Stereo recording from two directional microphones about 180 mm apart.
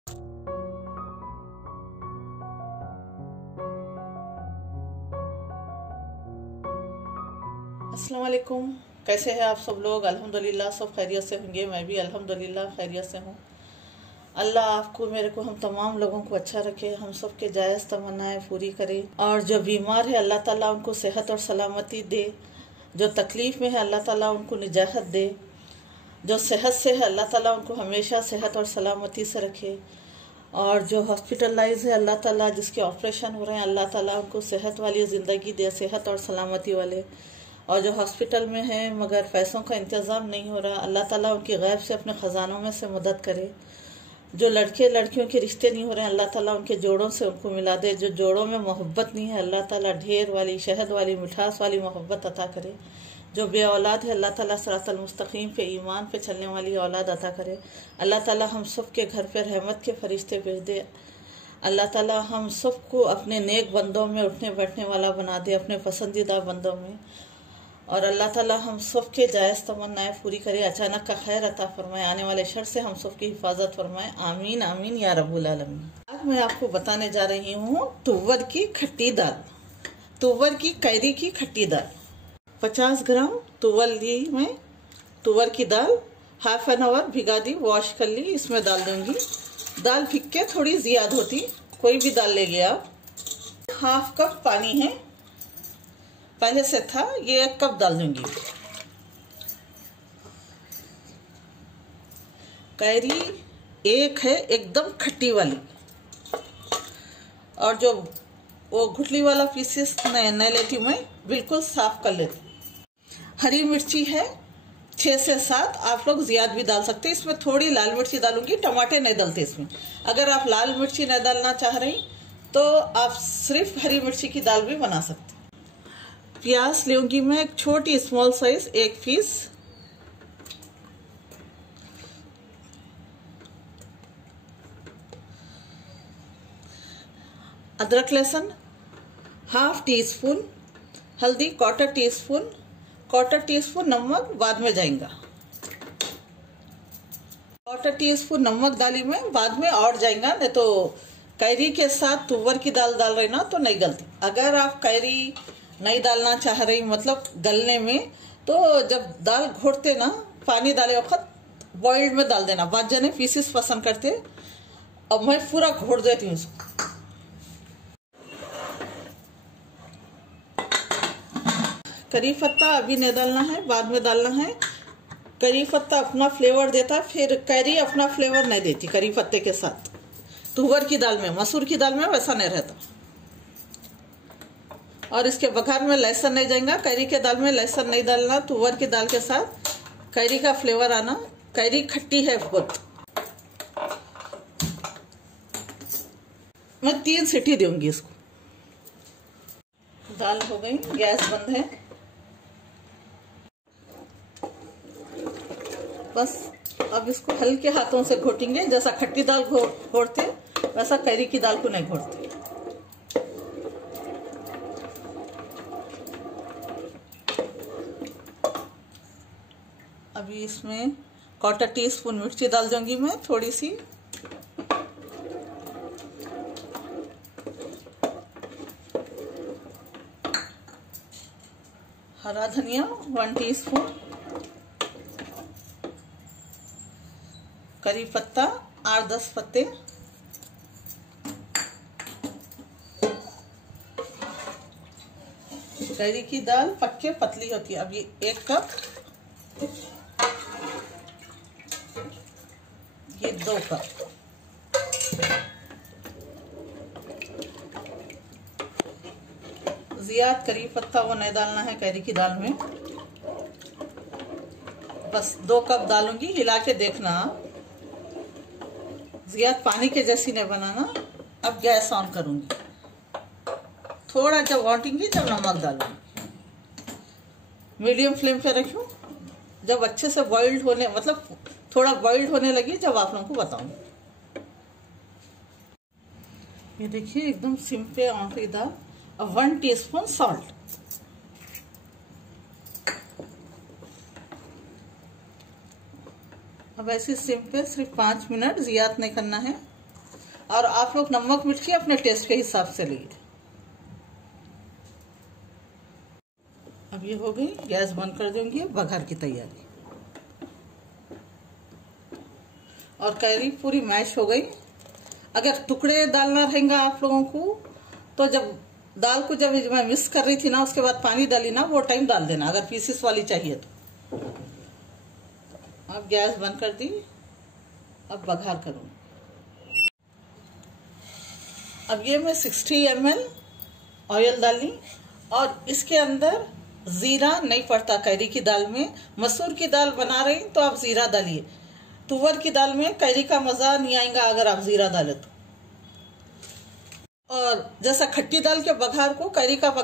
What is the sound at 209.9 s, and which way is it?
A woman's voice, 45° right (ahead or behind).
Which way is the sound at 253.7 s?
15° right (ahead or behind).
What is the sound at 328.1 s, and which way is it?
A man's voice, 45° right (ahead or behind).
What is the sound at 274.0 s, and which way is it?
A woman's voice, 25° right (ahead or behind).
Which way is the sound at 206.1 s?
50° right (ahead or behind).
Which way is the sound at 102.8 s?
35° right (ahead or behind).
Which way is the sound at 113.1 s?
55° right (ahead or behind).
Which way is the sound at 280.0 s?
45° right (ahead or behind).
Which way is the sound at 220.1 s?
35° right (ahead or behind).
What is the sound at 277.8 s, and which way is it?
A woman's voice, 40° right (ahead or behind).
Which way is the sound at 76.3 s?
40° right (ahead or behind).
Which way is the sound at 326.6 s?
40° right (ahead or behind).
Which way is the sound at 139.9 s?
55° right (ahead or behind).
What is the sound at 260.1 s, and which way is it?
A woman's voice, 50° right (ahead or behind).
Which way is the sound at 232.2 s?
30° right (ahead or behind).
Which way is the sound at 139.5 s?
50° right (ahead or behind).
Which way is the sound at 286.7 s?
60° right (ahead or behind).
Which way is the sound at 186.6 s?
30° right (ahead or behind).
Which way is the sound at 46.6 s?
50° right (ahead or behind).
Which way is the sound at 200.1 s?
40° right (ahead or behind).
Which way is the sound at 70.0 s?
50° right (ahead or behind).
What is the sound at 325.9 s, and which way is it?
A man's voice, 45° right (ahead or behind).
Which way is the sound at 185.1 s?
25° right (ahead or behind).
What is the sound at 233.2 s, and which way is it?
Speech, 40° right (ahead or behind).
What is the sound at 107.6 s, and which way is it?
Speech, 30° right (ahead or behind).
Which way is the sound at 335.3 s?
30° right (ahead or behind).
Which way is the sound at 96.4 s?
40° right (ahead or behind).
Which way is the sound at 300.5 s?
50° right (ahead or behind).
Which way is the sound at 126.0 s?
35° right (ahead or behind).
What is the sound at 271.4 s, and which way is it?
A woman's voice, 35° right (ahead or behind).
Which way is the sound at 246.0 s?
50° right (ahead or behind).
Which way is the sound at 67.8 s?
50° right (ahead or behind).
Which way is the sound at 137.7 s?
35° right (ahead or behind).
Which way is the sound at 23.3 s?
50° right (ahead or behind).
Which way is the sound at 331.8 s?
35° right (ahead or behind).